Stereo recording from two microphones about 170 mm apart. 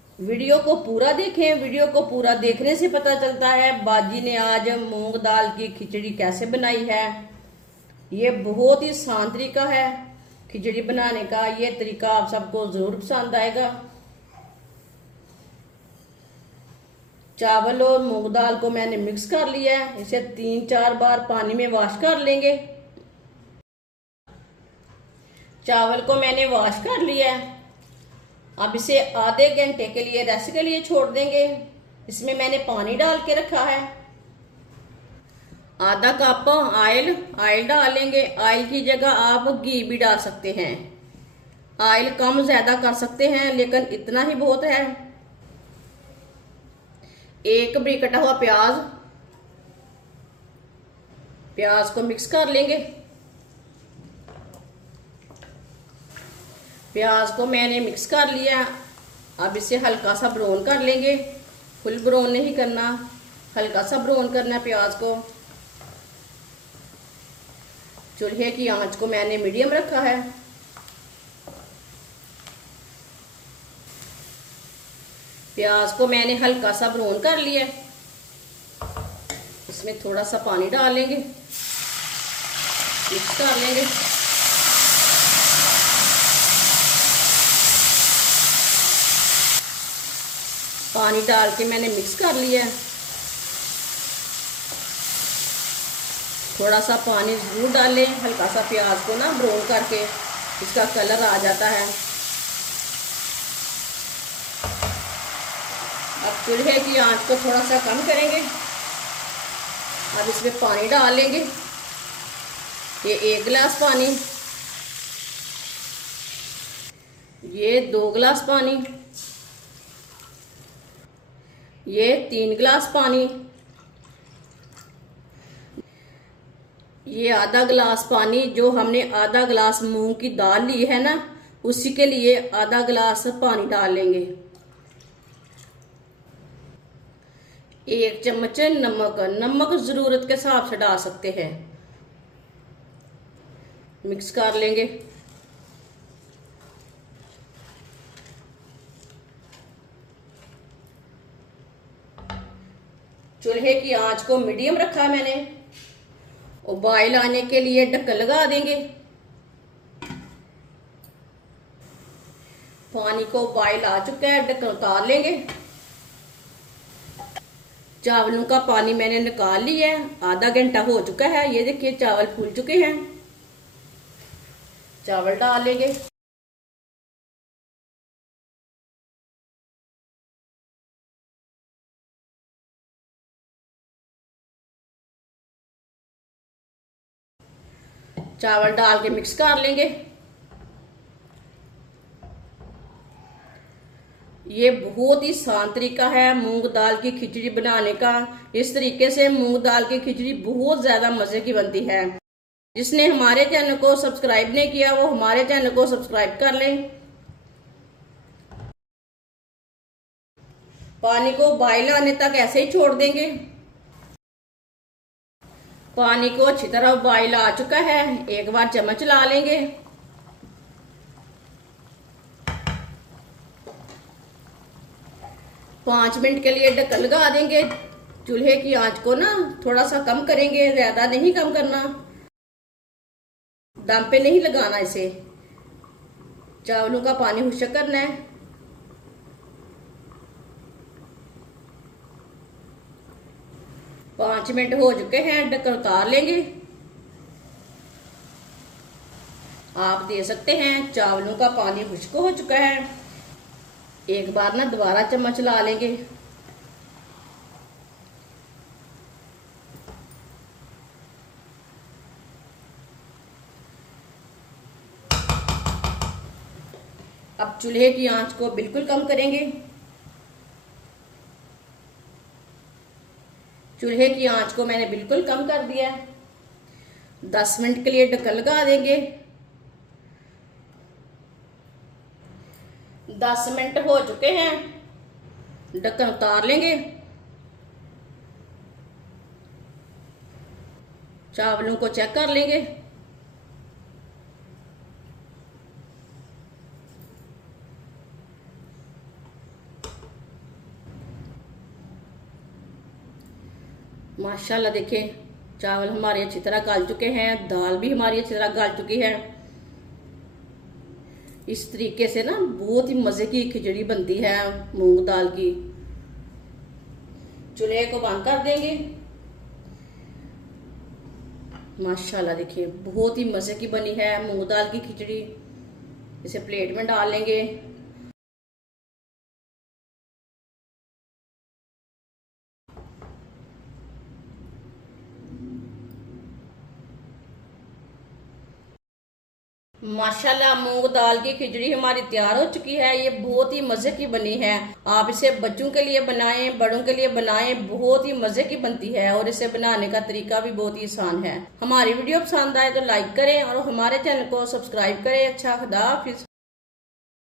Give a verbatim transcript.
Video को पूरा देखें। वीडियो को पूरा देखने से पता चलता है बाजी ने आज मूंग दाल की खिचड़ी कैसे बनाई है। ये बहुत ही आसान तरीका है खिचड़ी बनाने का। ये तरीका आप सबको जरूर पसंद आएगा। चावल और मूंग दाल को मैंने मिक्स कर लिया है। इसे तीन चार बार पानी में वॉश कर लेंगे। चावल को मैंने वॉश कर लिया है। अब इसे आधे घंटे के लिए रेस्ट के लिए छोड़ देंगे। इसमें मैंने पानी डाल के रखा है। आधा कप ऑयल ऑयल डालेंगे। ऑयल की जगह आप घी भी डाल सकते हैं। ऑयल कम ज्यादा कर सकते हैं, लेकिन इतना ही बहुत है। एक बारीक कटा हुआ प्याज प्याज को मिक्स कर लेंगे। प्याज को मैंने मिक्स कर लिया। अब इसे हल्का सा ब्राउन कर लेंगे। फुल ब्राउन नहीं करना, हल्का सा ब्राउन करना है प्याज को। चूल्हे की आंच को मैंने मीडियम रखा है। प्याज को मैंने हल्का सा ब्राउन कर लिया। इसमें थोड़ा सा पानी डाल लेंगे, मिक्स कर लेंगे। पानी डाल के मैंने मिक्स कर लिया। थोड़ा सा पानी जरूर डालें, हल्का सा प्याज को ना ब्राउन करके इसका कलर आ जाता है। अब चूल्हे की आंच को थोड़ा सा कम करेंगे। अब इसमें पानी डाल लेंगे। ये एक गिलास पानी, ये दो गिलास पानी, ये तीन गिलास पानी, ये आधा गिलास पानी। जो हमने आधा गिलास मूंग की दाल ली है ना, उसी के लिए आधा गिलास पानी डाल लेंगे। एक चम्मच नमक नमक जरूरत के हिसाब से डाल सकते हैं। मिक्स कर लेंगे। चूल्हे की आंच को मीडियम रखा मैंने। उबाल आने के लिए ढक्कन लगा देंगे। पानी को उबाल आ चुका है, ढक्कन उतार लेंगे। चावलों का पानी मैंने निकाल लिया है। आधा घंटा हो चुका है। ये देखिए चावल फूल चुके हैं। चावल डाल लेंगे। चावल डाल के मिक्स कर लेंगे। ये बहुत ही आसान तरीका है मूंग दाल की खिचड़ी बनाने का। इस तरीके से मूंग दाल की खिचड़ी बहुत ज्यादा मजे की बनती है। जिसने हमारे चैनल को सब्सक्राइब नहीं किया वो हमारे चैनल को सब्सक्राइब कर लें। पानी को बॉयल आने तक ऐसे ही छोड़ देंगे। पानी को अच्छी तरह बॉयल आ चुका है। एक बार चम्मच ला लेंगे। पांच मिनट के लिए ढक्कन लगा देंगे। चूल्हे की आंच को ना थोड़ा सा कम करेंगे, ज्यादा नहीं कम करना, दम पे नहीं लगाना। इसे चावलों का पानी खुश्क करना है। पांच मिनट हो चुके हैं, ढक्कन उतार लेंगे। आप देख सकते हैं चावलों का पानी खुश्क हो चुका है। एक बार ना दोबारा चम्मच ला लेंगे। अब चूल्हे की आंच को बिल्कुल कम करेंगे। चूल्हे की आंच को मैंने बिल्कुल कम कर दिया है। दस मिनट के लिए ढक्कन लगा देंगे। दस मिनट हो चुके हैं, ढक्कन उतार लेंगे। चावलों को चेक कर लेंगे। माशाल्लाह देखें चावल हमारे अच्छी तरह गल चुके हैं, दाल भी हमारी अच्छी तरह गल चुकी है। इस तरीके से ना बहुत ही मजे की खिचड़ी बनती है मूंग दाल की। चूल्हे को बंद कर देंगे। माशाल्लाह देखिए बहुत ही मजे की बनी है मूंग दाल की खिचड़ी। इसे प्लेट में डाल लेंगे। माशाल्लाह मूंग दाल की खिचड़ी हमारी तैयार हो चुकी है। ये बहुत ही मजे की बनी है। आप इसे बच्चों के लिए बनाएं, बड़ों के लिए बनाएं, बहुत ही मजे की बनती है और इसे बनाने का तरीका भी बहुत ही आसान है। हमारी वीडियो पसंद आए तो लाइक करें और हमारे चैनल को सब्सक्राइब करें। अच्छा खुदा हाफिज।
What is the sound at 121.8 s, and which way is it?
A woman's voice, 60° right (ahead or behind).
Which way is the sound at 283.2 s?
35° right (ahead or behind).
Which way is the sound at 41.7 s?
65° right (ahead or behind).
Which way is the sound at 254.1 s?
65° right (ahead or behind).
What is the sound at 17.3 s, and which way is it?
A woman's voice, 50° right (ahead or behind).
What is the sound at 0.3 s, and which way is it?
A woman's voice, 50° right (ahead or behind).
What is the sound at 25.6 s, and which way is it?
A woman's voice, 45° right (ahead or behind).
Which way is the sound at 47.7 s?
60° right (ahead or behind).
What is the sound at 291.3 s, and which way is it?
A woman's voice, 65° right (ahead or behind).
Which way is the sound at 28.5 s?
45° right (ahead or behind).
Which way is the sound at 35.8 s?
65° right (ahead or behind).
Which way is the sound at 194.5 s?
65° right (ahead or behind).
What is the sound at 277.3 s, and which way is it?
A woman's voice, 65° right (ahead or behind).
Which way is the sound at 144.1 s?
60° right (ahead or behind).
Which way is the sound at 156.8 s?
65° right (ahead or behind).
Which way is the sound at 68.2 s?
60° right (ahead or behind).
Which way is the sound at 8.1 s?
45° right (ahead or behind).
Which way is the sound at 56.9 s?
60° right (ahead or behind).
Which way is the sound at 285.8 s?
60° right (ahead or behind).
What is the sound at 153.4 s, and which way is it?
A woman's voice, 60° right (ahead or behind).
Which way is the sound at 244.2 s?
65° right (ahead or behind).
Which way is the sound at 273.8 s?
65° right (ahead or behind).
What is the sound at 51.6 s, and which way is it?
A woman's voice, 60° right (ahead or behind).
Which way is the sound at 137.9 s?
60° right (ahead or behind).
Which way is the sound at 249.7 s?
55° right (ahead or behind).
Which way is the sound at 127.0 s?
60° right (ahead or behind).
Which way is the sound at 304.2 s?
60° right (ahead or behind).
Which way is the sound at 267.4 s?
60° right (ahead or behind).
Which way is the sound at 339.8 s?
50° right (ahead or behind).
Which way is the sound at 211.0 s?
50° right (ahead or behind).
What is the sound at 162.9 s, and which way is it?
A woman's voice, 60° right (ahead or behind).